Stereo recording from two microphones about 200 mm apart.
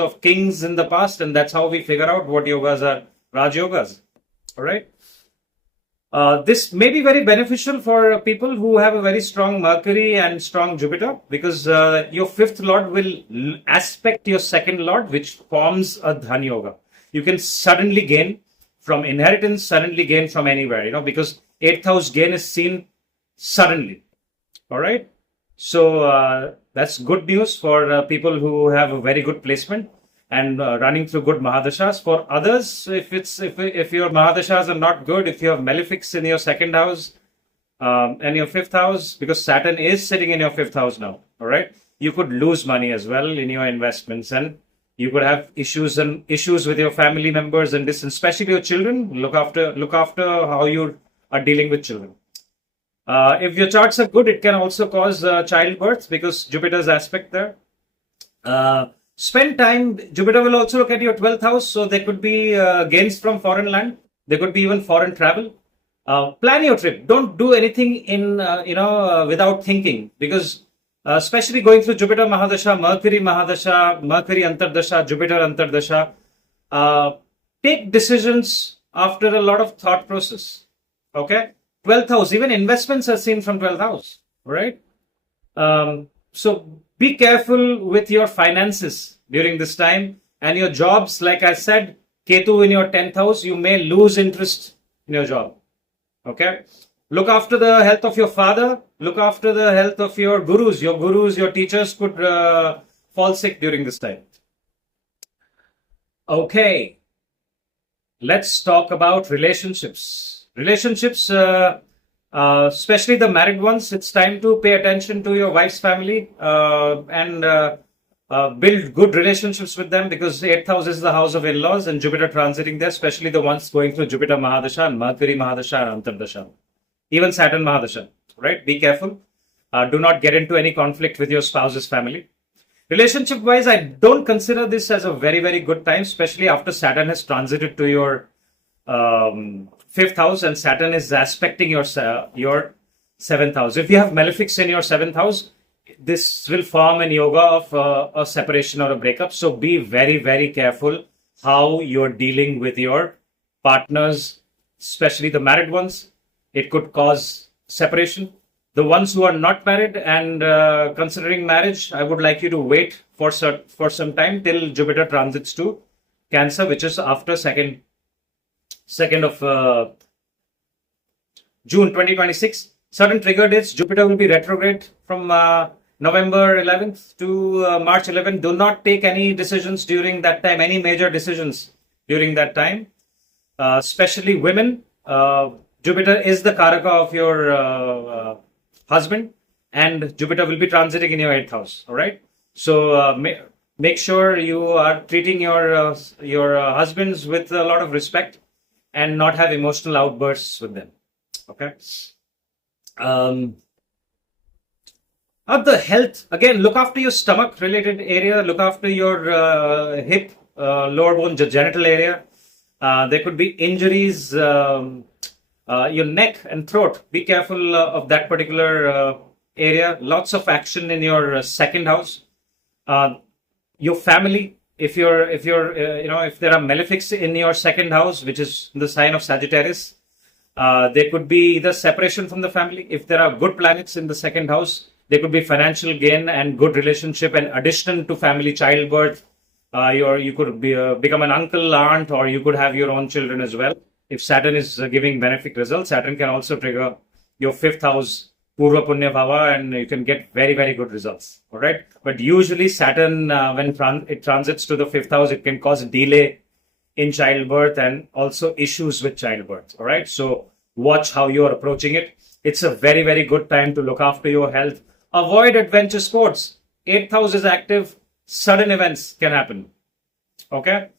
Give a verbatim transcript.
of kings in the past, and that's how we figure out what yogas are Raj Yogas. All right. Uh, this may be very beneficial for uh, people who have a very strong Mercury and strong Jupiter, because uh, your fifth lord will aspect your second lord, which forms a Dhan Yoga. You can suddenly gain from inheritance, suddenly gain from anywhere, you know, because eighth house gain is seen suddenly. All right. So uh, that's good news for uh, people who have a very good placement and uh, running through good Mahadashas. For others, if it's if if your Mahadashas are not good, if you have malefics in your second house um, and your fifth house, because Saturn is sitting in your fifth house now, all right, you could lose money as well in your investments, and you could have issues and issues with your family members and this, and especially your children. Look after look after how you are dealing with children. Uh, if your charts are good, it can also cause uh, childbirth, because Jupiter's aspect there. Uh, Spend time. Jupiter will also look at your twelfth house, so there could be uh, gains from foreign land. There could be even foreign travel. Uh, plan your trip. Don't do anything in uh, you know uh, without thinking, because uh, especially going through Jupiter Mahadasha, Mercury Mahadasha, Mercury Antardasha, Jupiter Antardasha, uh, take decisions after a lot of thought process. Okay, twelfth house. Even investments are seen from twelfth house. Right. Um, so. Be careful with your finances during this time, and your jobs. Like I said, Ketu in your tenth house, you may lose interest in your job. Okay. Look after the health of your father. Look after the health of your gurus. Your gurus, your teachers could uh, fall sick during this time. Okay. Let's talk about relationships. Relationships, uh, Uh, especially the married ones, it's time to pay attention to your wife's family uh, and uh, uh, build good relationships with them, because eighth house is the house of in-laws and Jupiter transiting there, especially the ones going through Jupiter Mahadasha and Mercury Mahadasha and Antardasha. Even Saturn Mahadasha, right? Be careful. Uh, do not get into any conflict with your spouse's family. Relationship-wise, I don't consider this as a very, very good time, especially after Saturn has transited to your um, fifth house, and Saturn is aspecting your uh, your seventh house. If you have malefics in your seventh house, this will form an yoga of uh, a separation or a breakup. So be very, very careful how you're dealing with your partners, especially the married ones. It could cause separation. The ones who are not married and uh, considering marriage, I would like you to wait for for some time till Jupiter transits to Cancer, which is after second. second of uh, June twenty twenty-six. Certain trigger dates, Jupiter will be retrograde from uh, November eleventh to uh, March eleventh. Do not take any decisions during that time, any major decisions during that time, uh, especially women. Uh, Jupiter is the Karaka of your uh, uh, husband, and Jupiter will be transiting in your eighth house. All right. So uh, ma make sure you are treating your, uh, your uh, husbands with a lot of respect, and not have emotional outbursts with them. Okay. Um, of the health, again, look after your stomach related area, look after your uh, hip, uh, lower bone, genital area. Uh, there could be injuries, um, uh, your neck and throat. Be careful uh, of that particular uh, area. Lots of action in your uh, second house. Uh, your family. If you're, if you're, uh, you know, if there are malefics in your second house, which is the sign of Sagittarius, uh, there could be either separation from the family. If there are good planets in the second house, there could be financial gain and good relationship and addition to family childbirth. Uh, you're, you could be, uh, become an uncle, aunt, or you could have your own children as well. If Saturn is uh, giving benefic results, Saturn can also trigger your fifth house, Purva Punya Bhava, and you can get very, very good results. All right. But usually Saturn, uh, when trans it transits to the fifth house, it can cause delay in childbirth and also issues with childbirth. All right. So watch how you are approaching it. It's a very, very good time to look after your health. Avoid adventure sports. eighth house is active. Sudden events can happen. Okay.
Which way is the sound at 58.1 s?
15° left (ahead or behind).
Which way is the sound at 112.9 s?
15° left (ahead or behind).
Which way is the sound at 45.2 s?
15° left (ahead or behind).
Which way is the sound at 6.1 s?
15° left (ahead or behind).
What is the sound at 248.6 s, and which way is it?
Speech, 15° left (ahead or behind).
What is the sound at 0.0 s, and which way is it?
Speech, 15° left (ahead or behind).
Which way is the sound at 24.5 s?
15° left (ahead or behind).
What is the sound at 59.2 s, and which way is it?
Speech, 15° left (ahead or behind).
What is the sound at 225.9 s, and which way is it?
Speech, 15° left (ahead or behind).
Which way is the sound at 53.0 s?
15° left (ahead or behind).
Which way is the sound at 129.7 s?
15° left (ahead or behind).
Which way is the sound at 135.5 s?
15° left (ahead or behind).